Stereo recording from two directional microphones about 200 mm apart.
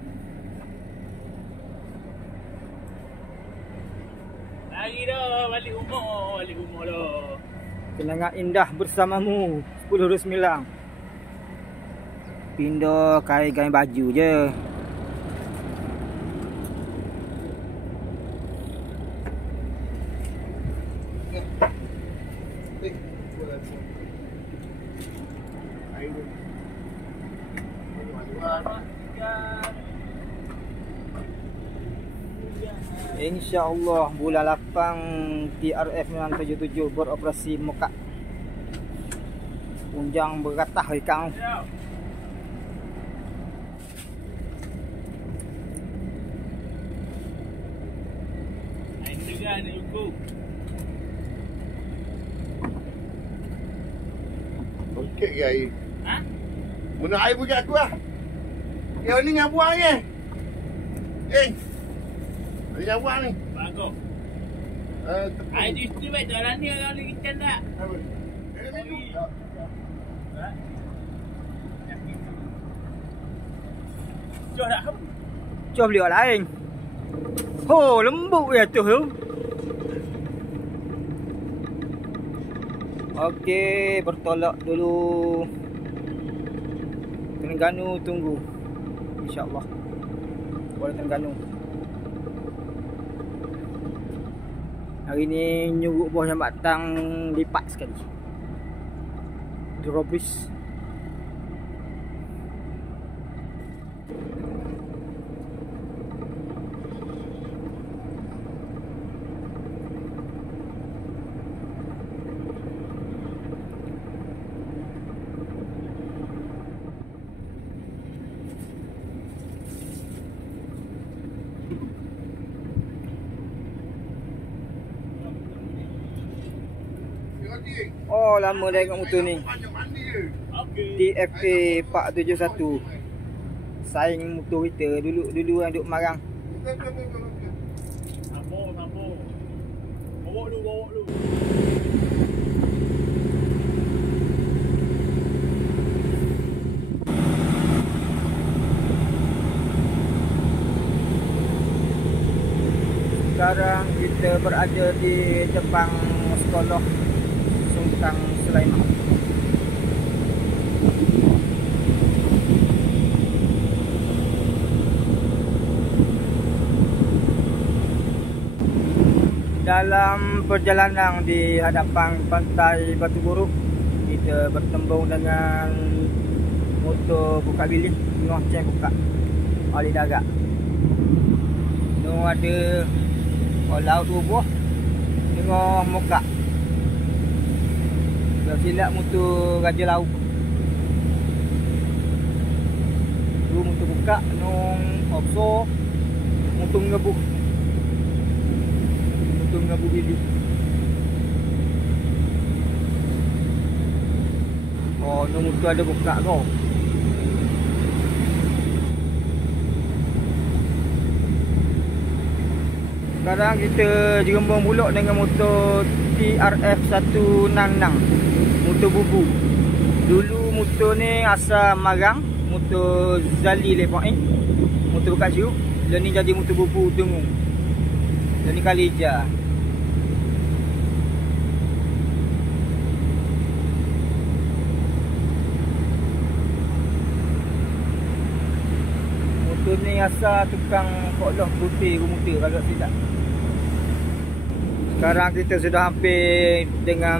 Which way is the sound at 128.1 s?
10° left (ahead or behind).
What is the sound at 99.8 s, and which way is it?
Speech, 5° left (ahead or behind).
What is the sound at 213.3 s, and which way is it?
Speech, centre (ahead or behind).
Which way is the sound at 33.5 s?
5° left (ahead or behind).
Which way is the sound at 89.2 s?
Centre (ahead or behind).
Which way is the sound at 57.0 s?
10° right (ahead or behind).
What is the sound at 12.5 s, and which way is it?
Speech, 10° right (ahead or behind).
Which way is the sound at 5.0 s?
5° left (ahead or behind).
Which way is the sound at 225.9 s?
5° left (ahead or behind).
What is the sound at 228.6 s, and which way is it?
Speech, centre (ahead or behind).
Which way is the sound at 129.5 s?
55° right (ahead or behind).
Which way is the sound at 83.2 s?
Centre (ahead or behind).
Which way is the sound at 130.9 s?
5° left (ahead or behind).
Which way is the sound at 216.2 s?
5° left (ahead or behind).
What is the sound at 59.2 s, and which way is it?
A man's voice, 10° right (ahead or behind).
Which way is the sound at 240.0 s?
10° right (ahead or behind).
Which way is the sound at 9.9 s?
Centre (ahead or behind).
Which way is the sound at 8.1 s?
Centre (ahead or behind).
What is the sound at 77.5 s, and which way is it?
Speech, centre (ahead or behind).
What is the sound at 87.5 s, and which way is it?
Speech, centre (ahead or behind).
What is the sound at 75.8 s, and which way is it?
Speech, 5° left (ahead or behind).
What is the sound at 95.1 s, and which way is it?
Speech, 5° left (ahead or behind).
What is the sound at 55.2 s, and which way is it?
A man's voice, 15° right (ahead or behind).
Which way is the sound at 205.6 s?
5° left (ahead or behind).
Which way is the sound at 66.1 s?
55° right (ahead or behind).